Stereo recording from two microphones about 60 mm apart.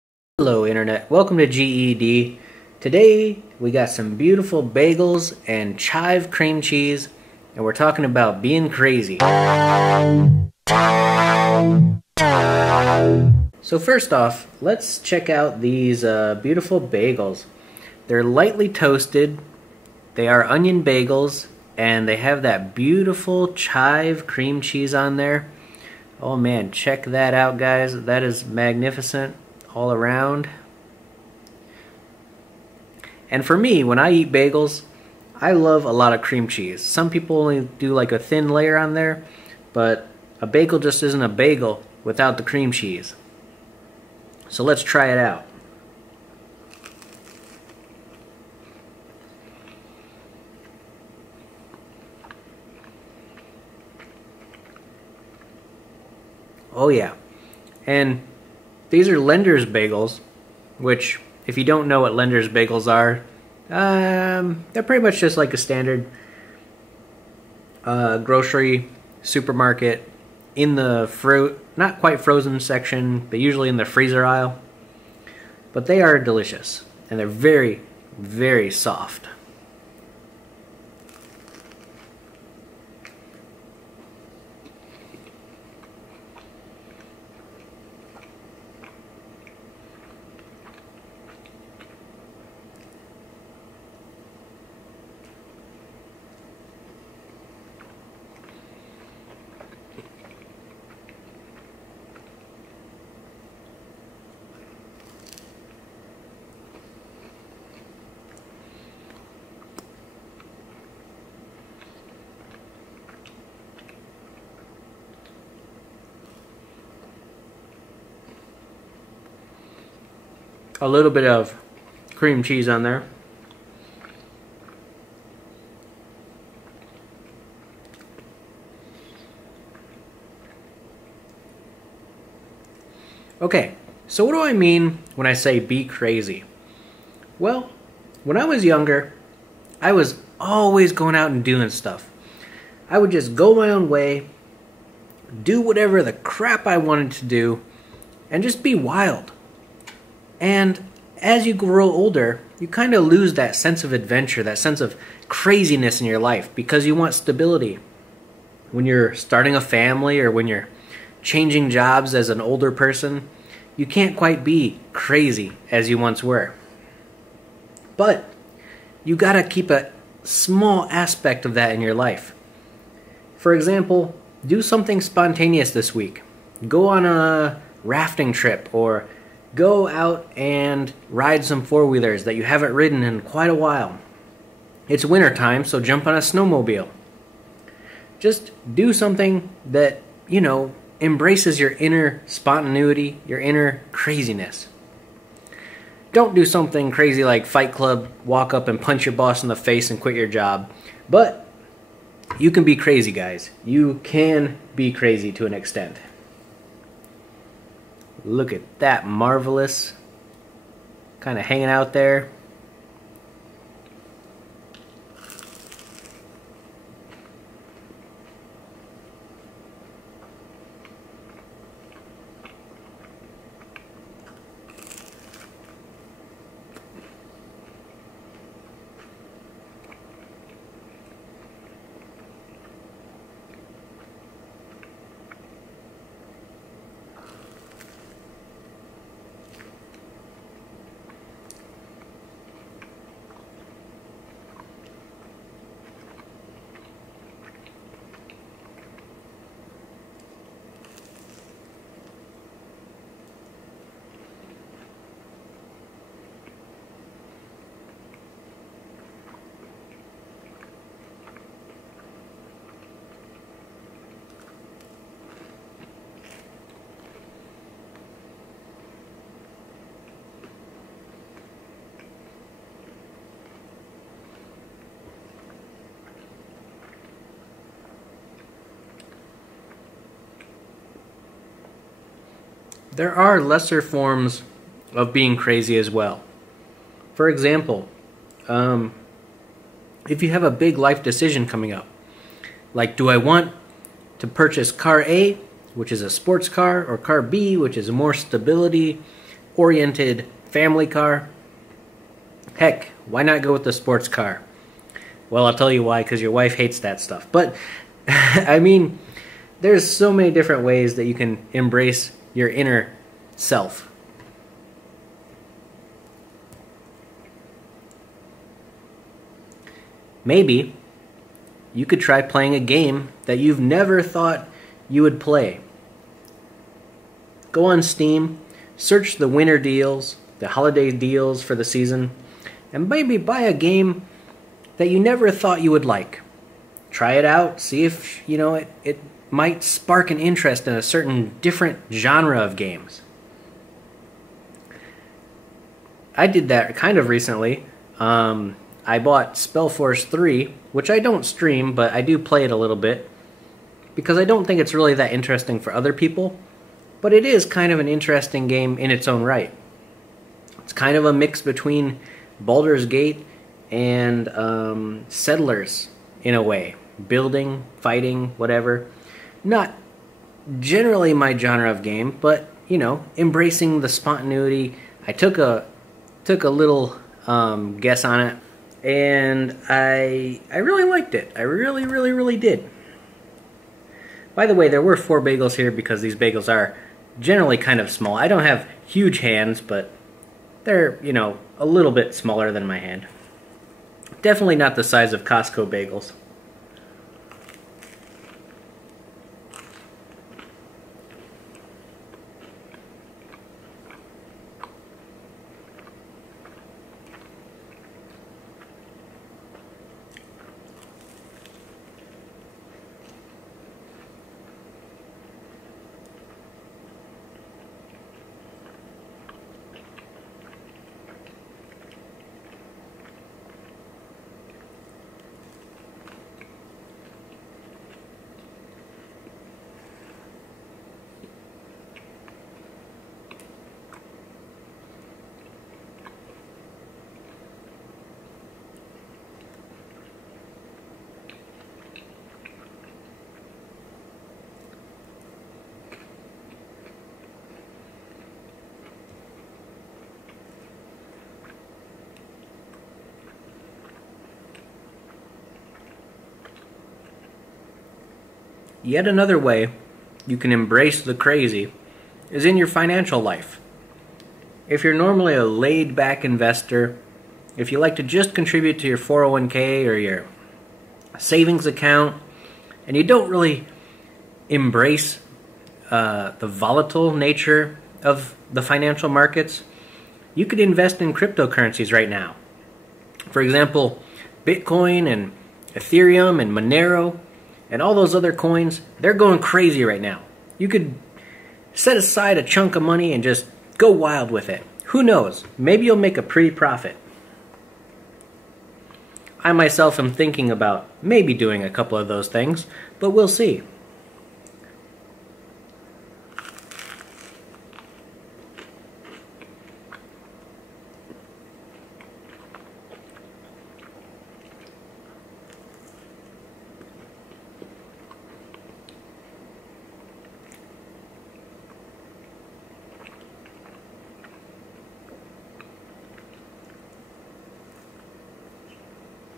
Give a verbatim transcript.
Hello Internet, welcome to G E D. Today we got some beautiful bagels and chive cream cheese, and we're talking about being crazy. So first off, let's check out these uh, beautiful bagels. They're lightly toasted, they are onion bagels, and they have that beautiful chive cream cheese on there. Oh man, check that out guys, that is magnificent all around. And for me, when I eat bagels, I love a lot of cream cheese. Some people only do like a thin layer on there, but a bagel just isn't a bagel without the cream cheese. So let's try it out. Oh yeah, and these are Lender's bagels, which if you don't know what Lender's bagels are, um, they're pretty much just like a standard uh, grocery supermarket in the fruit, not quite frozen section, but usually in the freezer aisle. But they are delicious, and they're very, very soft. A little bit of cream cheese on there. Okay, so what do I mean when I say be crazy? Well, when I was younger, I was always going out and doing stuff. I would just go my own way, do whatever the crap I wanted to do, and just be wild. And as you grow older, you kind of lose that sense of adventure, that sense of craziness in your life, because you want stability. When you're starting a family or when you're changing jobs as an older person, you can't quite be crazy as you once were. But you gotta keep a small aspect of that in your life. For example, do something spontaneous this week. Go on a rafting trip, or go out and ride some four-wheelers that you haven't ridden in quite a while. It's winter time, so jump on a snowmobile. Just do something that, you know, embraces your inner spontaneity, your inner craziness. Don't do something crazy like Fight Club, walk up and punch your boss in the face and quit your job. But you can be crazy, guys. You can be crazy to an extent. Look at that, marvelous. Kind of hanging out there. There are lesser forms of being crazy as well. For example, um, if you have a big life decision coming up, like do I want to purchase car A, which is a sports car, or car B, which is a more stability-oriented family car? Heck, why not go with the sports car? Well, I'll tell you why, because your wife hates that stuff. But, I mean, there's so many different ways that you can embrace your inner self. Maybe you could try playing a game that you've never thought you would play. Go on Steam, search the winter deals, the holiday deals for the season, and maybe buy a game that you never thought you would like. Try it out, see if, you know, it, it might spark an interest in a certain different genre of games. I did that kind of recently. Um, I bought Spellforce three, which I don't stream, but I do play it a little bit, because I don't think it's really that interesting for other people, but it is kind of an interesting game in its own right. It's kind of a mix between Baldur's Gate and um, Settlers, in a way. Building, fighting, whatever. Not generally my genre of game, but, you know, embracing the spontaneity. I took a took a little um, guess on it, and I I really liked it. I really, really, really did. By the way, there were four bagels here because these bagels are generally kind of small. I don't have huge hands, but they're, you know, a little bit smaller than my hand. Definitely not the size of Costco bagels. Yet another way you can embrace the crazy is in your financial life. If you're normally a laid-back investor, if you like to just contribute to your four oh one K or your savings account, and you don't really embrace uh, the volatile nature of the financial markets, you could invest in cryptocurrencies right now. For example, Bitcoin and Ethereum and Monero and all those other coins, they're going crazy right now. You could set aside a chunk of money and just go wild with it. Who knows? Maybe you'll make a pretty profit. I myself am thinking about maybe doing a couple of those things, but we'll see.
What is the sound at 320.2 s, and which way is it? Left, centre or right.
Speech, right.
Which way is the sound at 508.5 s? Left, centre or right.
Centre.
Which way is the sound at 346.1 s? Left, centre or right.
Centre.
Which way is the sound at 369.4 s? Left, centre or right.
Right.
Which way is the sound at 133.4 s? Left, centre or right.
Centre.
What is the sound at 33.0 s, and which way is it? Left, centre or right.
Speech, centre.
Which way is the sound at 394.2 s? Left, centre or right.
Right.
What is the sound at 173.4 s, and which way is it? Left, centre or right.
Speech, centre.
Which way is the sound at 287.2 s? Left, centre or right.
Centre.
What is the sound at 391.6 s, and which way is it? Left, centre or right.
Speech, right.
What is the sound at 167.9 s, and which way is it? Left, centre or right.
Speech, centre.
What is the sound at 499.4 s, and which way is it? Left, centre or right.
Speech, centre.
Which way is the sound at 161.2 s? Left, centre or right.
Centre.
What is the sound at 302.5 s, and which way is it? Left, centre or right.
Speech, centre.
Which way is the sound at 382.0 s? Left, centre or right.
Centre.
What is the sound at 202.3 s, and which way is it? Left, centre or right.
Speech, centre.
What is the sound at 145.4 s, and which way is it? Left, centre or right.
Speech, centre.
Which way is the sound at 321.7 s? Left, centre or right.
Centre.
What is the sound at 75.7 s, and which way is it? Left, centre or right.
Speech, centre.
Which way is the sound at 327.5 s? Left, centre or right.
Centre.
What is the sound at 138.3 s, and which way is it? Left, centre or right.
Speech, centre.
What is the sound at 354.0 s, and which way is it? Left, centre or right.
Speech, centre.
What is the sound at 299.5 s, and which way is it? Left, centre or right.
Speech, centre.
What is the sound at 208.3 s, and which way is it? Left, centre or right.
Speech, right.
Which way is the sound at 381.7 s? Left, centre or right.
Centre.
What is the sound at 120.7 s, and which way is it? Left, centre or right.
Speech, centre.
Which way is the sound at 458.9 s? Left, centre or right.
Centre.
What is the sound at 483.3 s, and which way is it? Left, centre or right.
Speech, centre.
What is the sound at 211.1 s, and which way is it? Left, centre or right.
Speech, centre.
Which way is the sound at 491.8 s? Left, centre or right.
Centre.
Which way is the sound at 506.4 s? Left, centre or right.
Centre.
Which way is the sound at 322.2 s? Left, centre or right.
Centre.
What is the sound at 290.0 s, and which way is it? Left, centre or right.
Speech, centre.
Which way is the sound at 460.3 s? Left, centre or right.
Centre.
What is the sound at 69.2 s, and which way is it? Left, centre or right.
Speech, centre.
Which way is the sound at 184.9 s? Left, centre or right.
Centre.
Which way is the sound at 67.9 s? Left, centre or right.
Centre.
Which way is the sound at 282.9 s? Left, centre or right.
Centre.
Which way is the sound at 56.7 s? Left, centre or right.
Centre.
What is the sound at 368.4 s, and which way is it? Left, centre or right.
Speech, centre.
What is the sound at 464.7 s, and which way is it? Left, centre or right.
Speech, centre.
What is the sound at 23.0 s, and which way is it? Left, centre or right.
Speech, centre.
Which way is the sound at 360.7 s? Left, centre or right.
Centre.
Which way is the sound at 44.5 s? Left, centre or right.
Centre.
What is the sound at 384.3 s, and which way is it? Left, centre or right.
Speech, centre.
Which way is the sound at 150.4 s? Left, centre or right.
Centre.